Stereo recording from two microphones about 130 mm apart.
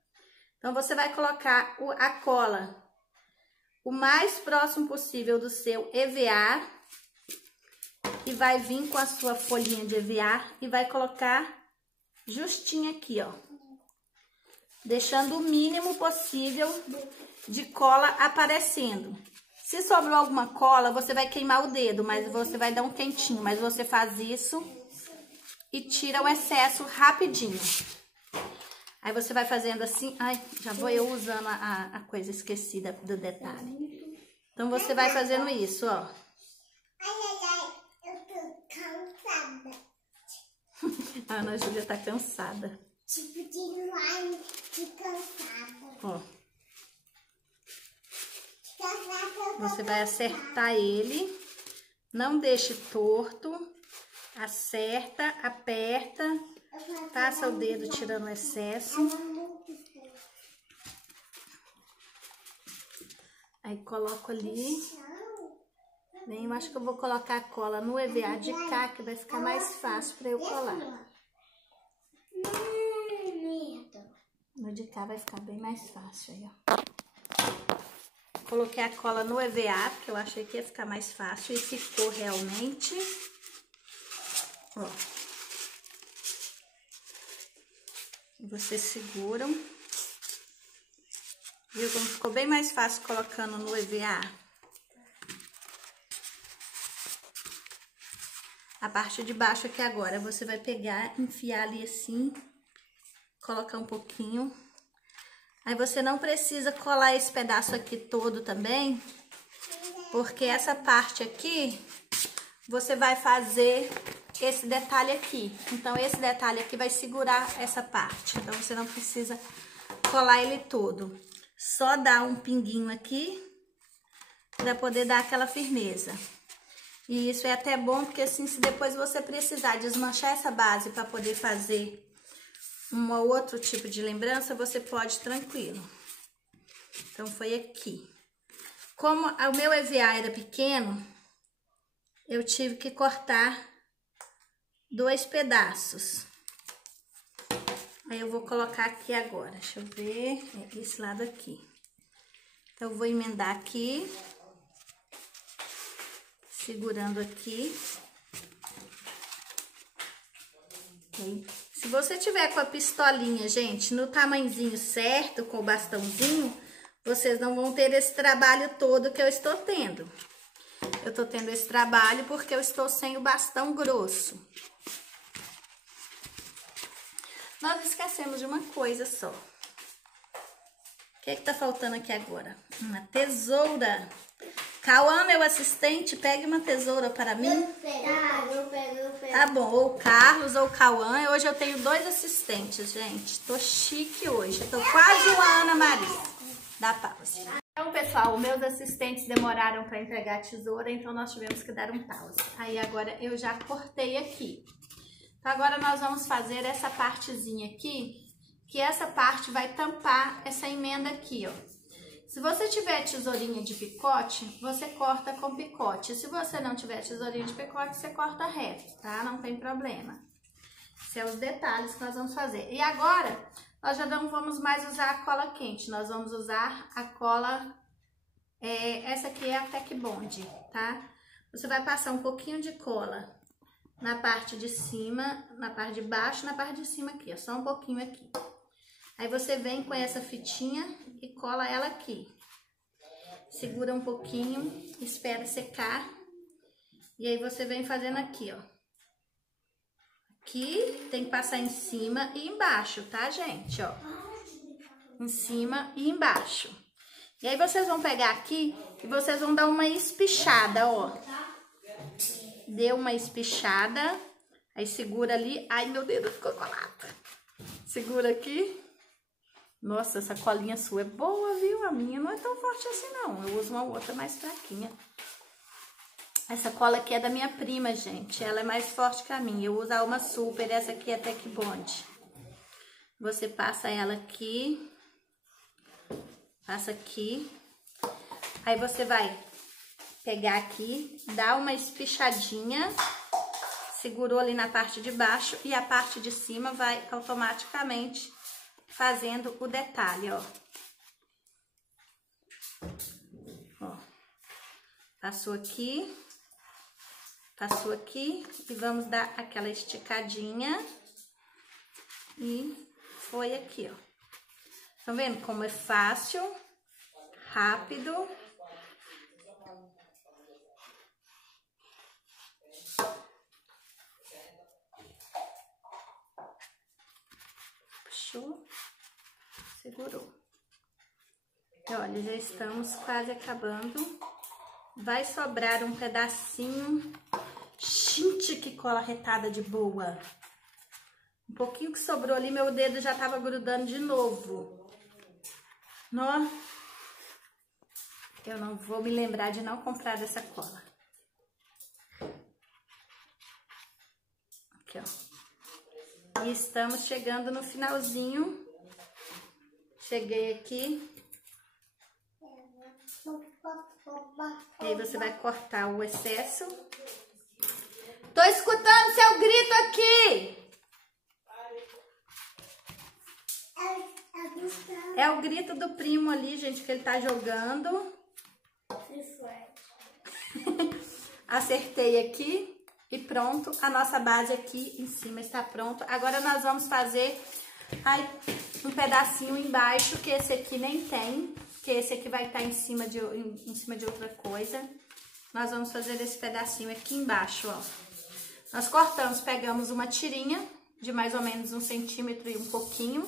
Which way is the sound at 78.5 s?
Centre (ahead or behind).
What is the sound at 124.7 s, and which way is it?
A woman's voice, 10° left (ahead or behind).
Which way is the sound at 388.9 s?
15° left (ahead or behind).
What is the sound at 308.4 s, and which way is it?
Speech, 10° left (ahead or behind).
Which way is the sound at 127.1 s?
25° left (ahead or behind).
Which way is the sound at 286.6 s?
5° left (ahead or behind).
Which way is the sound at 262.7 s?
5° left (ahead or behind).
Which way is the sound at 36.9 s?
65° left (ahead or behind).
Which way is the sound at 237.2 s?
5° left (ahead or behind).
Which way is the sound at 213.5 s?
5° left (ahead or behind).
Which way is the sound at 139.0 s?
10° right (ahead or behind).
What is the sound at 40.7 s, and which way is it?
Speech, centre (ahead or behind).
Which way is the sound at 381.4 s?
20° left (ahead or behind).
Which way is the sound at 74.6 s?
30° right (ahead or behind).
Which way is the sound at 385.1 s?
Centre (ahead or behind).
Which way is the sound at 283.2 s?
5° left (ahead or behind).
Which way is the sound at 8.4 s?
Centre (ahead or behind).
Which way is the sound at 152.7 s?
Centre (ahead or behind).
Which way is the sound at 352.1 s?
15° right (ahead or behind).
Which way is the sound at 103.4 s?
25° left (ahead or behind).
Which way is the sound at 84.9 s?
5° left (ahead or behind).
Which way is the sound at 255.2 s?
5° left (ahead or behind).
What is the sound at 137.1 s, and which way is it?
A woman's voice, centre (ahead or behind).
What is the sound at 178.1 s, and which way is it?
A woman's voice, 5° right (ahead or behind).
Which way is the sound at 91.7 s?
Centre (ahead or behind).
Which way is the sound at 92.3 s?
20° left (ahead or behind).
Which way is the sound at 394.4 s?
5° left (ahead or behind).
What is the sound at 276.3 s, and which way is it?
Speech, 10° left (ahead or behind).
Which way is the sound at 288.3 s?
10° left (ahead or behind).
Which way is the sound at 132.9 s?
30° left (ahead or behind).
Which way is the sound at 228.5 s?
5° left (ahead or behind).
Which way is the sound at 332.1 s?
15° left (ahead or behind).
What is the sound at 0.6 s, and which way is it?
Speech, 15° left (ahead or behind).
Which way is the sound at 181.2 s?
15° left (ahead or behind).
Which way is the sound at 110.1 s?
Centre (ahead or behind).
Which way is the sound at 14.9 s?
15° left (ahead or behind).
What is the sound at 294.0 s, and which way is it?
A woman's voice, 10° left (ahead or behind).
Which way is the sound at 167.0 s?
5° right (ahead or behind).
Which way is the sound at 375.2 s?
15° left (ahead or behind).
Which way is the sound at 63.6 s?
5° right (ahead or behind).